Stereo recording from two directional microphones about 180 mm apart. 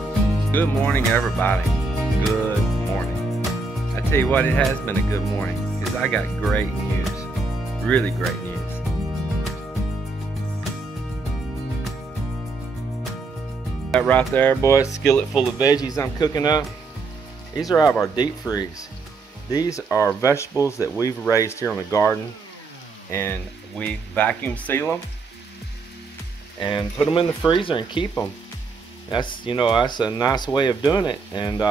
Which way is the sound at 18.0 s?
20° left (ahead or behind).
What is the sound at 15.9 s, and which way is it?
Speech, 20° left (ahead or behind).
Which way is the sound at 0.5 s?
10° left (ahead or behind).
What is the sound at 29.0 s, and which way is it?
Speech, 25° left (ahead or behind).